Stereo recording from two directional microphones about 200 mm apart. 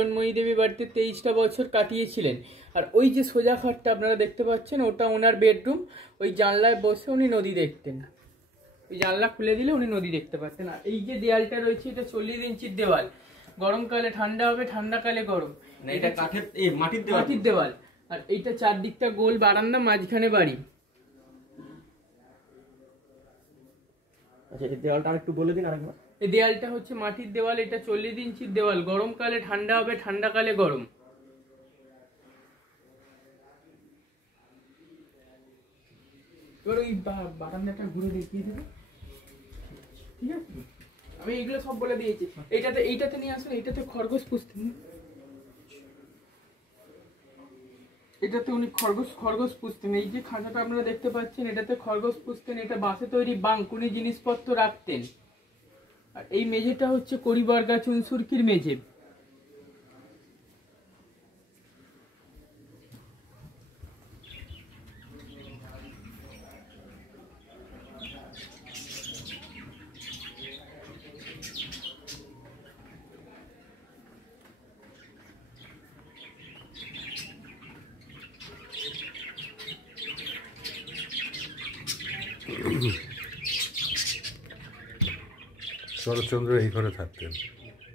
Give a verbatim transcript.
জন্ময়ী দেবী বাড়িতে তেইশটা বছর কাটিয়েছিলেন। আর ওই যে সোজা খাটটা আপনারা দেখতে পাচ্ছেন ওটা ওনার বেডরুম। ওই জানলায় বসে উনি নদী দেখতেন, ওই জানলা খুলে দিলে উনি নদী দেখতে পাচ্ছেন। আর এই যে দেয়ালটা রয়েছে এটা চল্লিশ ইঞ্চির দেওয়াল, গরমকালে ঠান্ডা হবে, ঠান্ডাকালে গরম। এটা কাঠের মাটির দেওয়াল, মাটির দেওয়াল। আর এইটা চারদিকটা গোল বারান্দা, মাঝখানে বাড়ি। আচ্ছা, এই দেওয়ালটা আরেকটু বলে দিন আরেকবার। এই দেওয়ালটা হচ্ছে মাটির দেওয়াল, এটা চল্লিশ ইঞ্চির দেওয়াল, গরমকালে ঠান্ডা হবে, ঠান্ডাকালে গরম। এবার ওই বারান্দাটা ঘুরে দেখিয়ে দেবে, ঠিক আছে? আমি এগুলো সব বলে দিয়েছি। এইটাতে এইটাতে নিয়ে আসুন, এইটাতে খরগোশ পুষতেন, এটাতে উনি খরগোশ খরগোশ পুষতেন। এই যে খাঁচাটা আপনারা দেখতে পাচ্ছেন এটাতে খরগোশ পুষতেন। এটা বাঁশে তৈরি বাঙ্ক, উনি জিনিসপত্র রাখতেন। আর এই মেঝেটা হচ্ছে কড়িবর্গা চুনসুরকির মেঝে। শরৎচন্দ্র এই ঘরে থাকতেন।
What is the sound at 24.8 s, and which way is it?
Speech, 50° right (ahead or behind).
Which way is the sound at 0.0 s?
30° right (ahead or behind).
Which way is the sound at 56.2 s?
15° left (ahead or behind).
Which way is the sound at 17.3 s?
20° right (ahead or behind).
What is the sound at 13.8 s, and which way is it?
Speech, 30° right (ahead or behind).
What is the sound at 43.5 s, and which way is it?
A woman's voice, 50° left (ahead or behind).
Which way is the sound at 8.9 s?
50° right (ahead or behind).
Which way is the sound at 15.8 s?
50° left (ahead or behind).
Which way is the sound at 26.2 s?
25° right (ahead or behind).